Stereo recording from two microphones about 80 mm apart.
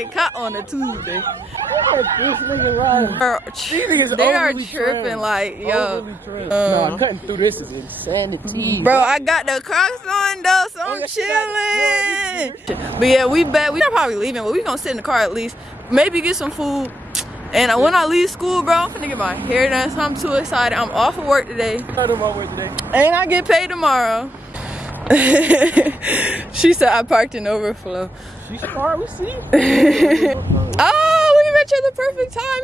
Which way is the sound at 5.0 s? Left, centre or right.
Centre.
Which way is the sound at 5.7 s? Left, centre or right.
Centre.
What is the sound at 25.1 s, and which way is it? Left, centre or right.
Speech, centre.